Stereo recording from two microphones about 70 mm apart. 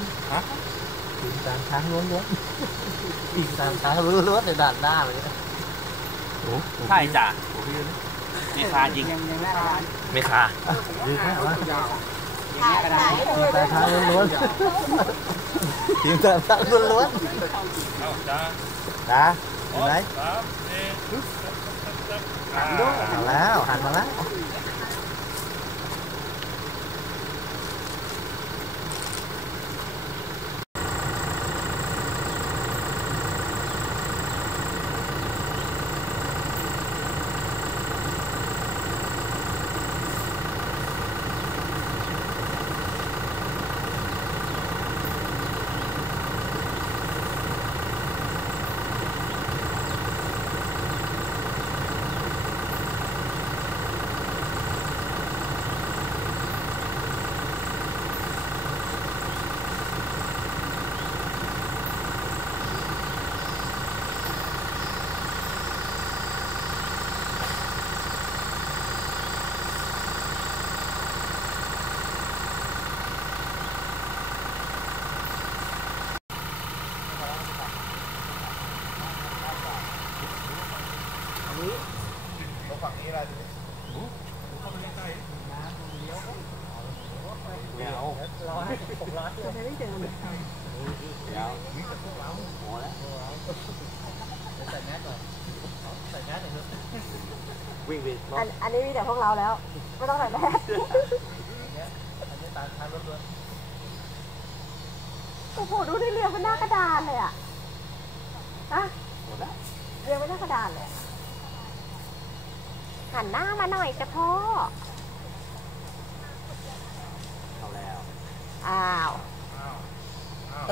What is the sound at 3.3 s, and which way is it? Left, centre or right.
Speech, left.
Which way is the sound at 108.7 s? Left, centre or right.
Left.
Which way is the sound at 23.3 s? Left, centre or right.
Left.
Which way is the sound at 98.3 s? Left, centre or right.
Left.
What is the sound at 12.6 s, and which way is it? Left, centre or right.
Speech, left.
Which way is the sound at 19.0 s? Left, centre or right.
Left.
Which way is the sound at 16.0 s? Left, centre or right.
Left.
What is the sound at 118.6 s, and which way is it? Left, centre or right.
Speech, left.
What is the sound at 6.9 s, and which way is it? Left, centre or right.
Speech, right.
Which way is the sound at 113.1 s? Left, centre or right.
Left.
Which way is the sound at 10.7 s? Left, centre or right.
Left.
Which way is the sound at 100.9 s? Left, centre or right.
Left.